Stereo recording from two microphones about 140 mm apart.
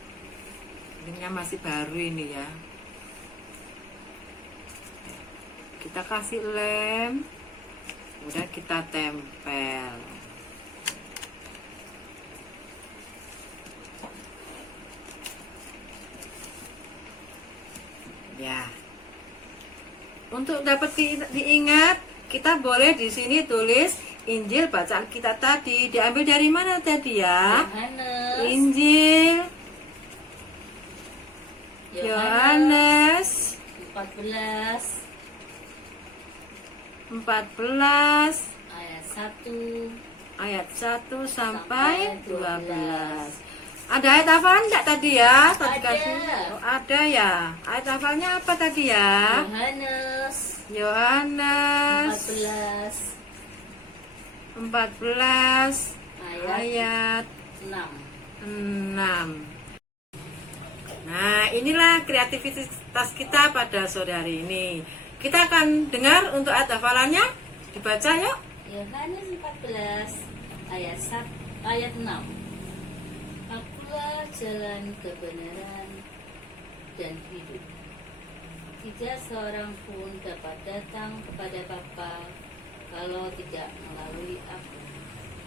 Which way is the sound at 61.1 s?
15° right (ahead or behind).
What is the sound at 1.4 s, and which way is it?
Speech, 10° left (ahead or behind).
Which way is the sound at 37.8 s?
35° left (ahead or behind).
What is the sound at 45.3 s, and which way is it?
Female singing, 10° left (ahead or behind).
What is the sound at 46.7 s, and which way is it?
A woman's voice, 20° left (ahead or behind).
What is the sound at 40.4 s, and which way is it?
A woman's voice, 30° left (ahead or behind).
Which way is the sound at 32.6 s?
40° left (ahead or behind).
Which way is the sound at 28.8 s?
45° left (ahead or behind).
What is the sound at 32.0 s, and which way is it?
A woman's voice, 25° left (ahead or behind).